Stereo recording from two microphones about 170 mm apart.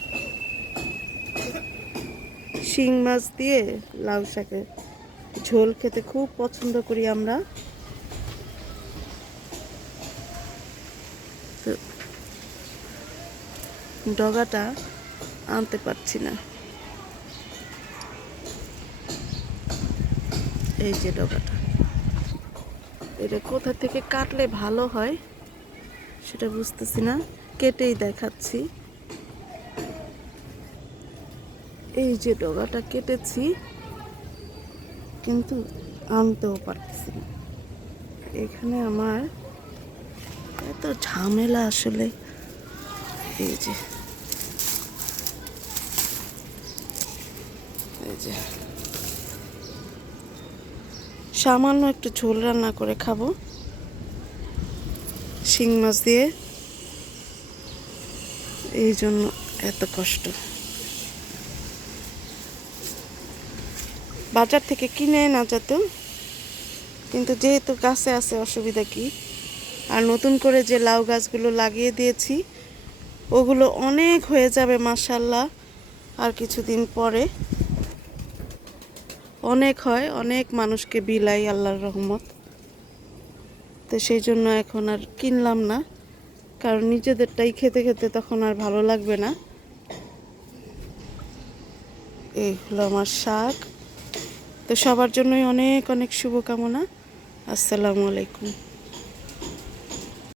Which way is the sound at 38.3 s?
10° right (ahead or behind).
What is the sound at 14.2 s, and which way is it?
A woman's voice, 15° right (ahead or behind).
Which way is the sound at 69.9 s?
10° right (ahead or behind).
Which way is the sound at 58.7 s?
15° left (ahead or behind).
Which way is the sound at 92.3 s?
Centre (ahead or behind).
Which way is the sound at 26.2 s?
10° right (ahead or behind).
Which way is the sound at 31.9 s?
20° right (ahead or behind).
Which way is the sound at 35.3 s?
25° right (ahead or behind).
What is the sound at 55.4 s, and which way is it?
Speech, centre (ahead or behind).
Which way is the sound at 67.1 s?
5° right (ahead or behind).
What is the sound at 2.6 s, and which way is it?
A woman's voice, 10° right (ahead or behind).